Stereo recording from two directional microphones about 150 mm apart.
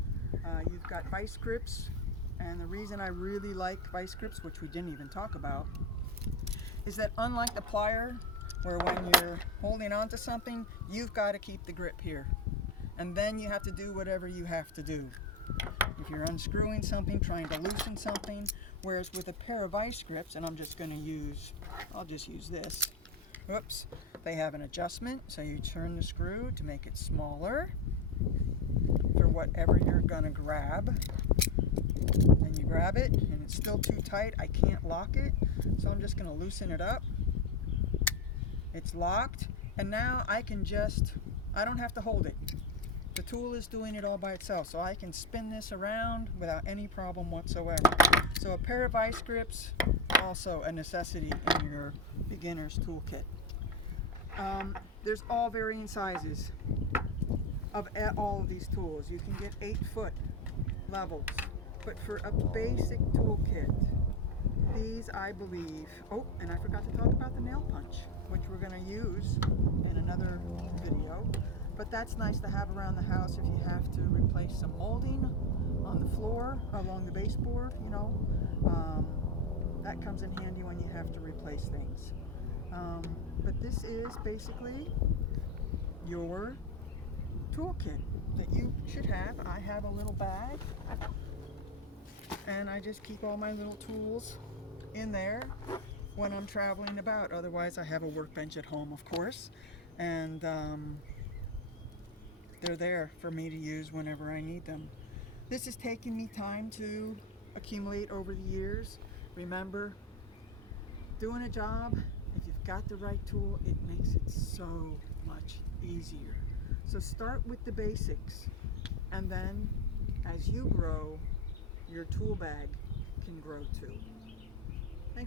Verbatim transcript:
Uh, you've got vice grips, and the reason I really like vice grips, which we didn't even talk about, is that unlike the plier, where when you're holding on to something, you've got to keep the grip here. And then you have to do whatever you have to do. If you're unscrewing something, trying to loosen something, whereas with a pair of vice grips, and I'm just going to use, I'll just use this. Whoops. They have an adjustment, so you turn the screw to make it smaller for whatever you're going to grab. And you grab it, and it's still too tight. I can't lock it, so I'm just going to loosen it up. It's locked, and now I can just, I don't have to hold it. The tool is doing it all by itself, so I can spin this around without any problem whatsoever. So a pair of vice grips, also a necessity in your beginner's toolkit. Um, there's all varying sizes of all of these tools. You can get eight foot levels, but for a basic toolkit, these I believe, oh, and I forgot to talk about the nail punch, which we're going to use in another video. But that's nice to have around the house if you have to replace some molding on the floor along the baseboard, you know. Um, that comes in handy when you have to replace things. Um, but this is basically your toolkit that you should have. I have a little bag, and I just keep all my little tools in there when I'm traveling about. Otherwise, I have a workbench at home, of course, and um, they're there for me to use whenever I need them. This has taken me time to accumulate over the years. Remember, doing a job, if you've got the right tool, it makes it so much easier. So start with the basics, and then as you grow, your tool bag can grow too.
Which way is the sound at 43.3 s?
75° left (ahead or behind).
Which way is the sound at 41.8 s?
70° left (ahead or behind).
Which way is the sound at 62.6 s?
15° left (ahead or behind).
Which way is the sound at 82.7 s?
20° left (ahead or behind).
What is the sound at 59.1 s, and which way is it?
Speech, 30° left (ahead or behind).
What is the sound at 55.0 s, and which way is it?
Speech, 25° left (ahead or behind).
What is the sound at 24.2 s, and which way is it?
Speech, 80° left.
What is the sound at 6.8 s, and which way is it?
Speech, 25° left (ahead or behind).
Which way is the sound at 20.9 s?
45° left (ahead or behind).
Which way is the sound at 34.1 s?
80° left.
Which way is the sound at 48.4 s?
55° left (ahead or behind).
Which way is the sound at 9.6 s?
70° left (ahead or behind).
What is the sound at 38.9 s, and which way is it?
Speech, 70° left (ahead or behind).